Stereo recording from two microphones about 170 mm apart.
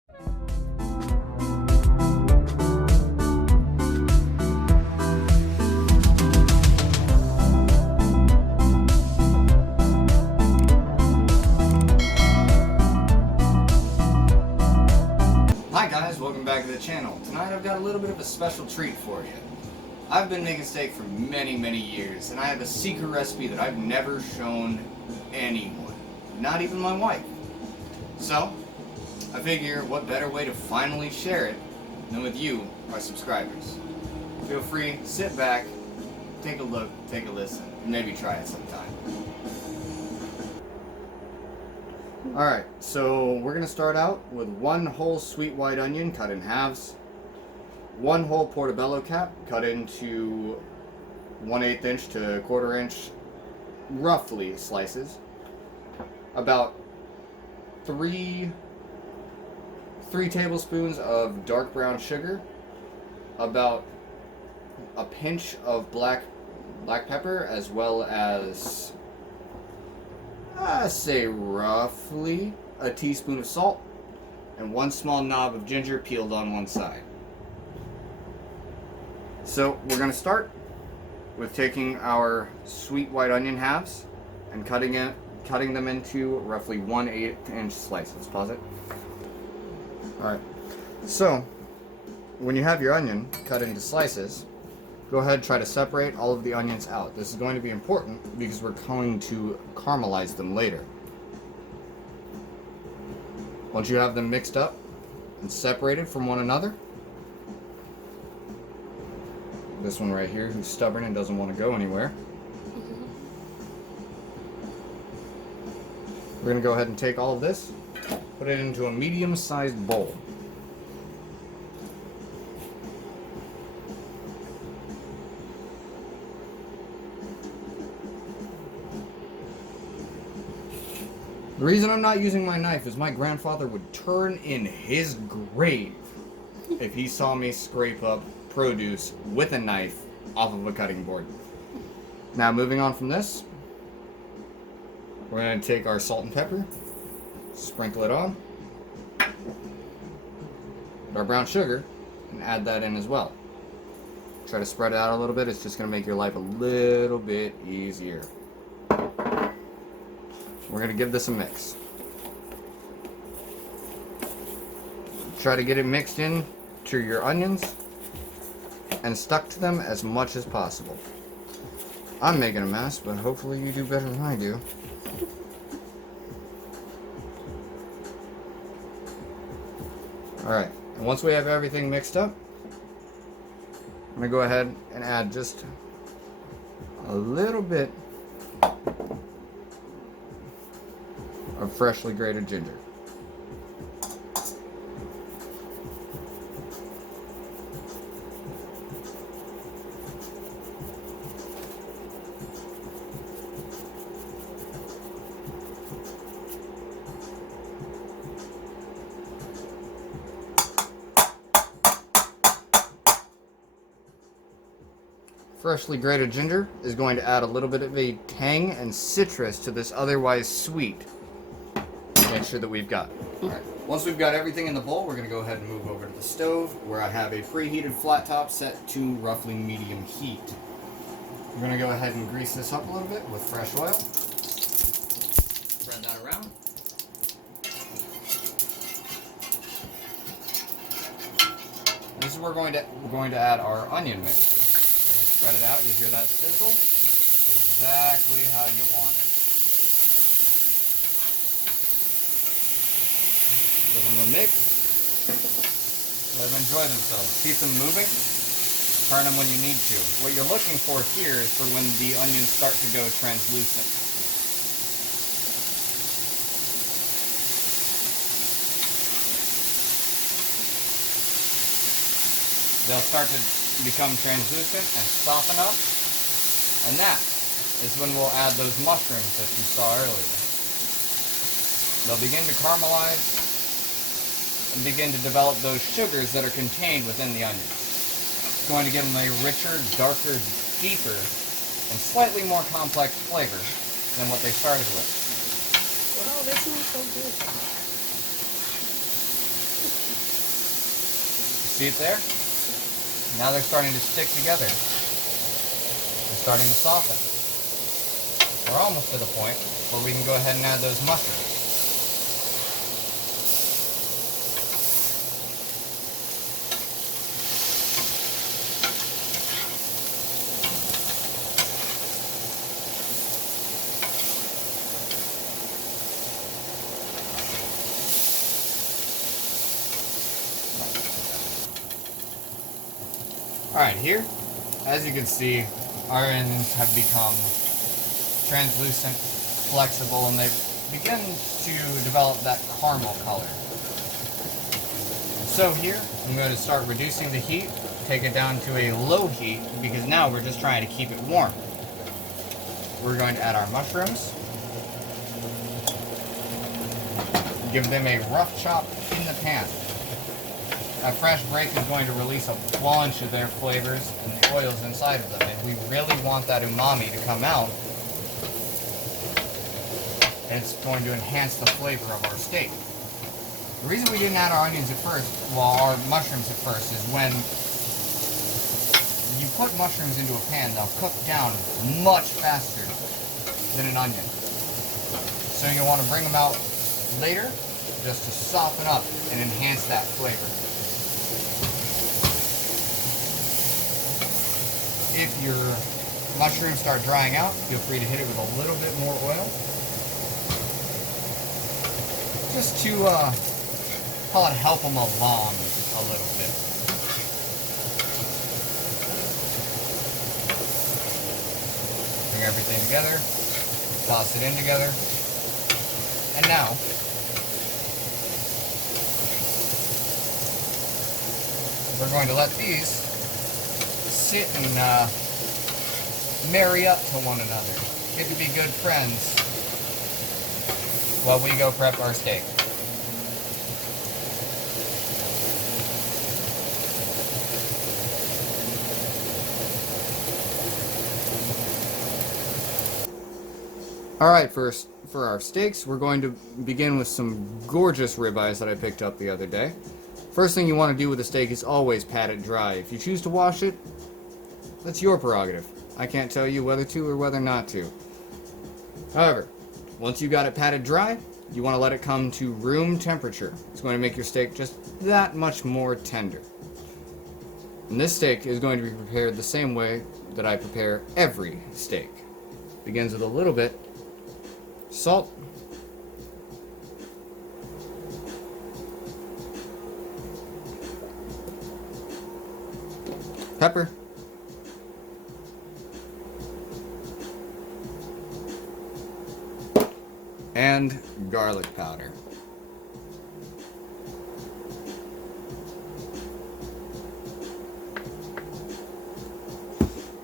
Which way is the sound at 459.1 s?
40° left (ahead or behind).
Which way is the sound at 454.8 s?
35° left (ahead or behind).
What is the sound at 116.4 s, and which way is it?
Speech, 25° left (ahead or behind).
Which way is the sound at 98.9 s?
35° left (ahead or behind).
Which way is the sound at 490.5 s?
60° left (ahead or behind).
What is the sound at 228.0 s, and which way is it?
Speech, 45° left (ahead or behind).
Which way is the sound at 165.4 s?
15° left (ahead or behind).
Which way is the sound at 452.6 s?
35° left (ahead or behind).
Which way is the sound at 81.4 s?
5° left (ahead or behind).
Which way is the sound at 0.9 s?
Centre (ahead or behind).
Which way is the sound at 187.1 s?
20° right (ahead or behind).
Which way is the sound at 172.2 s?
20° left (ahead or behind).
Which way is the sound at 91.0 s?
15° left (ahead or behind).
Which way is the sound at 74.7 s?
40° left (ahead or behind).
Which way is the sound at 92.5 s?
15° left (ahead or behind).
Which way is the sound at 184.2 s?
15° right (ahead or behind).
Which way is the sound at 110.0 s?
45° left (ahead or behind).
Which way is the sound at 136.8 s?
45° left (ahead or behind).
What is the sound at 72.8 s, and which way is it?
Speech, 25° left (ahead or behind).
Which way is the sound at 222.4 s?
20° left (ahead or behind).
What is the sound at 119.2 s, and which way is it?
A man's voice, 25° left (ahead or behind).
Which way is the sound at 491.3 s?
40° left (ahead or behind).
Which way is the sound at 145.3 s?
50° left (ahead or behind).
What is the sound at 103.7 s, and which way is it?
Speech, 35° left (ahead or behind).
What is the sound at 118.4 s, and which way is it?
Speech, 45° left (ahead or behind).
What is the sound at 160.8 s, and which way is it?
Speech, 20° left (ahead or behind).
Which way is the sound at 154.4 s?
25° left (ahead or behind).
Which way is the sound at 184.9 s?
20° left (ahead or behind).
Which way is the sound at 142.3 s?
20° left (ahead or behind).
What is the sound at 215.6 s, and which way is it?
Speech, 30° left (ahead or behind).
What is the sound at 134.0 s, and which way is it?
Speech, 50° left (ahead or behind).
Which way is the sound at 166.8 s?
10° left (ahead or behind).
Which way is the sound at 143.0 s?
35° left (ahead or behind).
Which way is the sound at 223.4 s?
Centre (ahead or behind).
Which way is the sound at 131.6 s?
30° left (ahead or behind).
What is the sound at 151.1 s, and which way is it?
A man's voice, 35° left (ahead or behind).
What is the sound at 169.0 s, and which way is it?
Speech, 20° left (ahead or behind).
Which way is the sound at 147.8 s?
45° left (ahead or behind).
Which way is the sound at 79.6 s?
5° left (ahead or behind).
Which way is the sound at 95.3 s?
25° left (ahead or behind).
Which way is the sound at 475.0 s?
45° left (ahead or behind).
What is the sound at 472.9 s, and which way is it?
Speech, 55° left (ahead or behind).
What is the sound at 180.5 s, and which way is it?
Speech, 30° left (ahead or behind).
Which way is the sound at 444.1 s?
25° left (ahead or behind).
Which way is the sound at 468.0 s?
35° left (ahead or behind).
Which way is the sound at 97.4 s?
40° left (ahead or behind).